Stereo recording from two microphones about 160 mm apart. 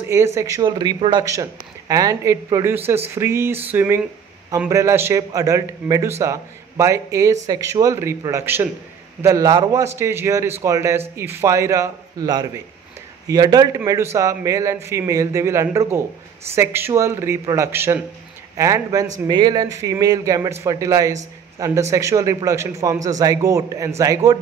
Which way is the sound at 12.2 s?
25° right (ahead or behind).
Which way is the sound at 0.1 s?
15° right (ahead or behind).